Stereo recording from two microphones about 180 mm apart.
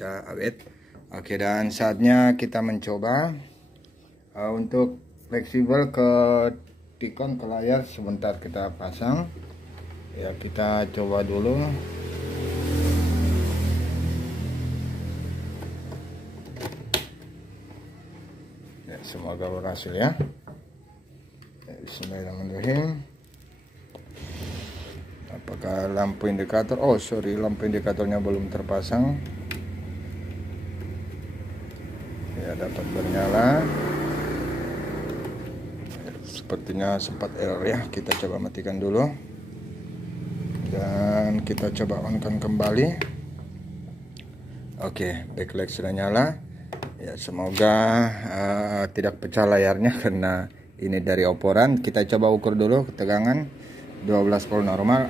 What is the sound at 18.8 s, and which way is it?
Speech, 25° left (ahead or behind).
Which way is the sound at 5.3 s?
20° left (ahead or behind).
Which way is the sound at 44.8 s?
5° left (ahead or behind).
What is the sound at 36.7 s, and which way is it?
Speech, 10° left (ahead or behind).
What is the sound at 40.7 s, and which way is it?
Speech, 20° left (ahead or behind).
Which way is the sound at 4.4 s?
10° left (ahead or behind).